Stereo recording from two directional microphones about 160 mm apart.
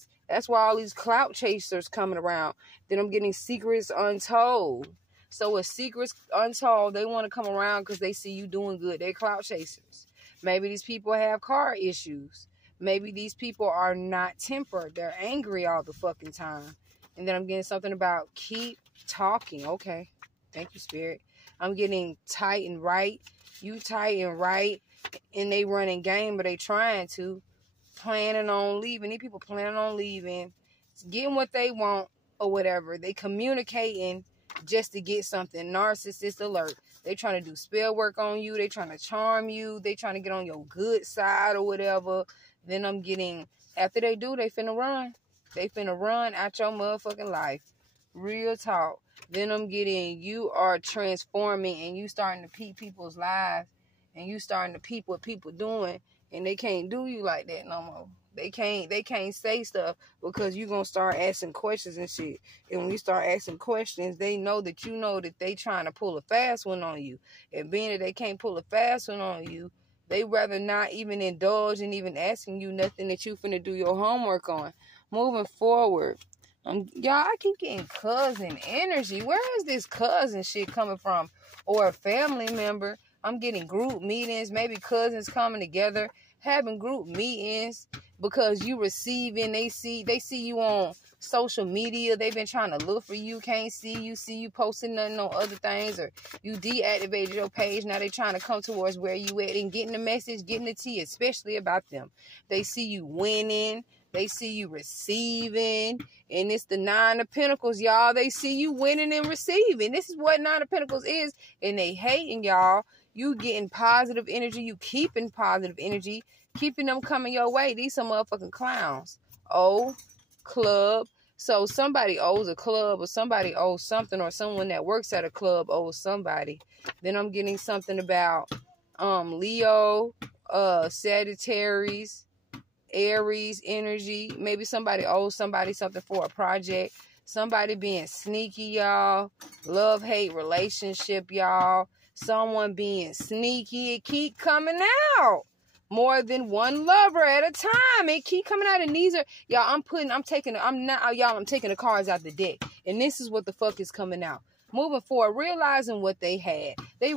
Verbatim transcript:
That's why all these clout chasers coming around. Then I'm getting secrets untold. So with secrets untold, they want to come around because they see you doing good. They're clout chasers. Maybe these people have car issues. Maybe these people are not tempered. They're angry all the fucking time. And then I'm getting something about keep talking. Okay. Thank you, Spirit. I'm getting tight and right. You tight and right. And they running game, but they trying to. Planning on leaving. These people planning on leaving. Getting what they want or whatever. They communicating just to get something. Narcissist alert. They trying to do spell work on you. They trying to charm you. They trying to get on your good side or whatever. Then I'm getting, after they do, they finna run. They finna run out your motherfucking life. Real talk. Then I'm getting, you are transforming and you starting to peep people's lives. And you starting to peep what people doing. And they can't do you like that no more. They can't they can't say stuff because you're going to start asking questions and shit. And when you start asking questions, they know that you know that they trying to pull a fast one on you. And being that they can't pull a fast one on you, they rather not even indulge in even asking you nothing that you finna do your homework on. Moving forward, um, y'all, I keep getting cousin energy. Where is this cousin shit coming from? Or a family member? I'm getting group meetings, maybe cousins coming together, having group meetings because you receiving, they see they see you on social media. They've been trying to look for you, can't see you, see you posting nothing on other things, or you deactivated your page. Now they trying to come towards where you at and getting the message, getting the tea, especially about them. They see you winning. They see you receiving, and it's the Nine of Pentacles, y'all. They see you winning and receiving. This is what Nine of Pentacles is, and they hating, y'all. You getting positive energy. You keeping positive energy. Keeping them coming your way. These some motherfucking clowns. Oh, club. So somebody owes a club or somebody owes something, or someone that works at a club owes somebody. Then I'm getting something about um Leo, uh, Sagittarius, Aries energy. Maybe somebody owes somebody something for a project. Somebody being sneaky, y'all. Love-hate relationship, y'all. Someone being sneaky. It keep coming out. More than one lover at a time. It keep coming out. And these are, y'all, I'm putting, I'm taking, I'm not, y'all, I'm taking the cards out the deck. And this is what the fuck is coming out. Moving forward, realizing what they had. They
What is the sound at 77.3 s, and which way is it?
Speech, 10° right (ahead or behind).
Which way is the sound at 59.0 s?
10° right (ahead or behind).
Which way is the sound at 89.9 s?
20° right (ahead or behind).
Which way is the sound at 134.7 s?
20° right (ahead or behind).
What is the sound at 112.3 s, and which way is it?
Speech, 20° right (ahead or behind).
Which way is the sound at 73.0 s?
30° right (ahead or behind).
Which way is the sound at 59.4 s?
25° right (ahead or behind).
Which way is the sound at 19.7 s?
20° right (ahead or behind).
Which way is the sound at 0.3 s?
15° right (ahead or behind).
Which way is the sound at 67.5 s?
20° right (ahead or behind).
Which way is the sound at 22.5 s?
20° right (ahead or behind).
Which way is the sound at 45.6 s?
15° right (ahead or behind).